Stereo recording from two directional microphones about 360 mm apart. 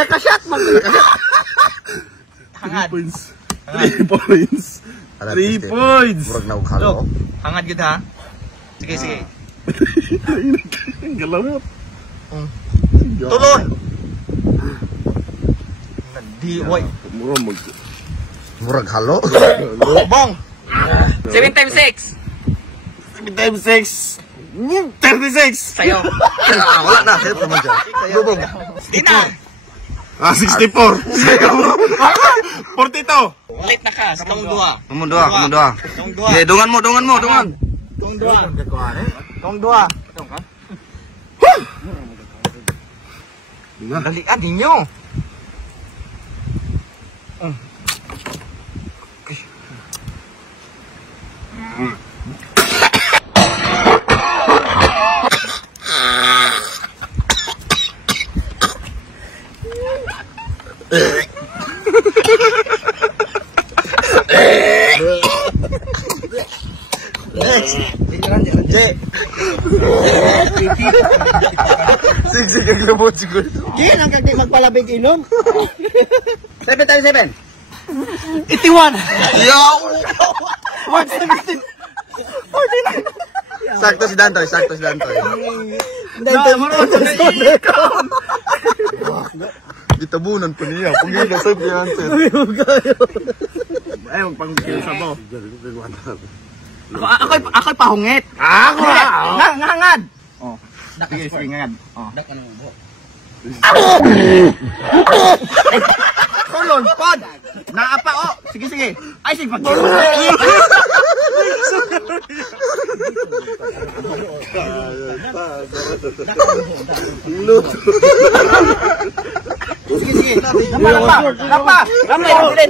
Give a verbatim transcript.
Nakashot mo. Hangad. three points. three points. three points. Murag na ukhalo. Hangad gid ha. Sige, sige. Ang galawot. Tulon. Di way. Murag mag. Murag halo. Bong. seven times six. seven times six. thirty-six. Sayo. Wala na, sayo pa man dyan. Bubog. Ina. Ah, sixty-four. forty-two. Ulit na ka, kung dua. Kung dua, kung dua. Okay, dungan mo, dungan mo, dungan. Kung dua. Kung dua. Dalian ninyo. Sige, kaglabot siguro. Sige, ang kagdi magpalabig inom. seven times seven. eighty-one. Yo! one seventeen. forty-nine. Sakto si Dantoy, sakto si Dantoy. Dantoy mo rin. Ditabunan po niya. Kung yun nasab niya answer. Ay, magpangkil sa mo. Ako ako'y pahungit. Ako! Ngangad! Oh. Sige, sige, ngangad. Dak ka ng ubo. Kulon, pod! Naapa, oh! Sige, sige. Ay, sige, pag... Luto. Sige, sige. Lapa, lapa. Lapa. Lapa.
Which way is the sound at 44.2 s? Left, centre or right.
Centre.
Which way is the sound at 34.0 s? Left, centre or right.
Centre.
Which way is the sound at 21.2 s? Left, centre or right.
Centre.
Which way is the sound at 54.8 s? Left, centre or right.
Centre.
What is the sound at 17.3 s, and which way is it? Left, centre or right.
Speech, centre.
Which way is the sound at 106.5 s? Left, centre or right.
Centre.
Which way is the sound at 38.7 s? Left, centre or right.
Centre.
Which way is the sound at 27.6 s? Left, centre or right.
Centre.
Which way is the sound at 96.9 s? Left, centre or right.
Centre.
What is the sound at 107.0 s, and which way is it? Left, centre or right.
Speech, centre.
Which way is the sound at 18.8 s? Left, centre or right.
Centre.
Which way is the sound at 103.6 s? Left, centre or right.
Centre.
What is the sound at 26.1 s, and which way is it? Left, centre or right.
Snicker, centre.